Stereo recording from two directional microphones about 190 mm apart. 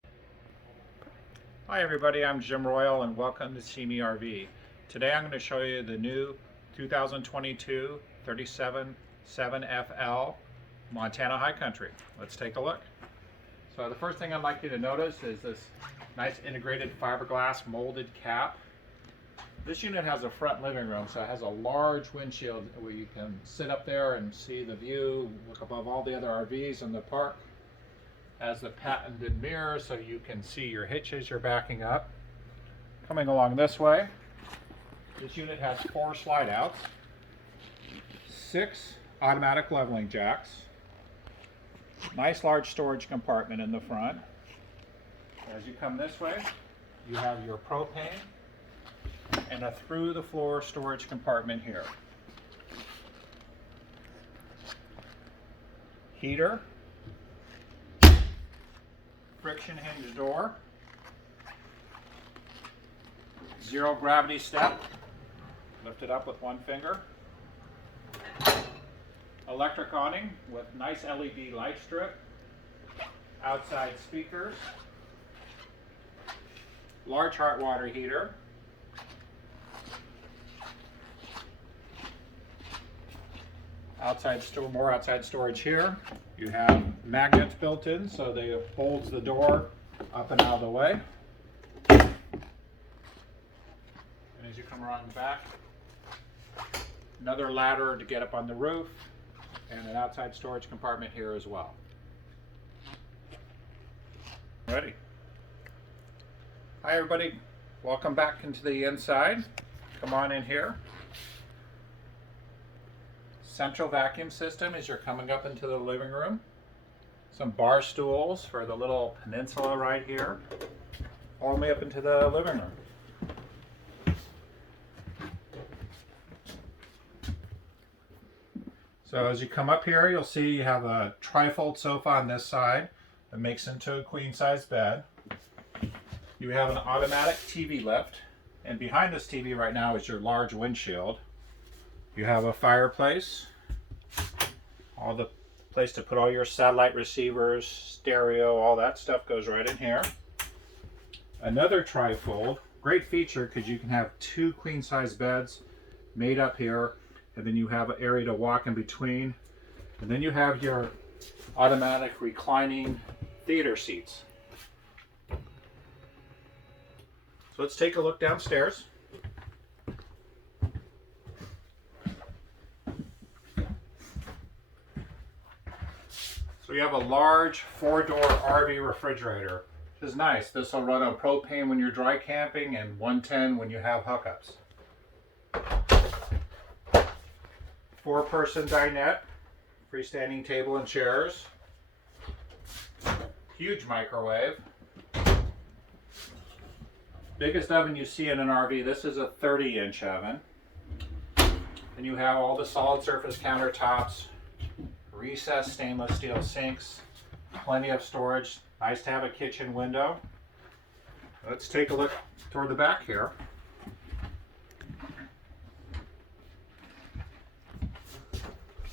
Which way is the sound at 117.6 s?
30° right (ahead or behind).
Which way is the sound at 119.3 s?
10° left (ahead or behind).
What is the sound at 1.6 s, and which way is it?
Speech, 5° left (ahead or behind).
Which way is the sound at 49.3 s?
5° right (ahead or behind).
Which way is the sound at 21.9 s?
20° left (ahead or behind).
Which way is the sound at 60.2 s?
15° right (ahead or behind).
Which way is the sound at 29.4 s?
Centre (ahead or behind).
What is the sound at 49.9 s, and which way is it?
Speech, 20° right (ahead or behind).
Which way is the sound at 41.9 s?
45° right (ahead or behind).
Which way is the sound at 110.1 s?
15° right (ahead or behind).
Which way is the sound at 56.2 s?
35° right (ahead or behind).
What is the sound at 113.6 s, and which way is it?
Speech, 10° right (ahead or behind).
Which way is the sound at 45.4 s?
40° right (ahead or behind).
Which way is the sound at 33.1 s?
10° left (ahead or behind).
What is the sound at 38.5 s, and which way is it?
Speech, 65° right (ahead or behind).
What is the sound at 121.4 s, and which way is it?
A man's voice, 15° left (ahead or behind).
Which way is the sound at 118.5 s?
15° right (ahead or behind).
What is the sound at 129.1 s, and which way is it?
Speech, 15° right (ahead or behind).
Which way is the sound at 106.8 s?
15° right (ahead or behind).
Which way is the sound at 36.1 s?
40° right (ahead or behind).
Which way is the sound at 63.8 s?
20° right (ahead or behind).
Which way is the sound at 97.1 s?
25° right (ahead or behind).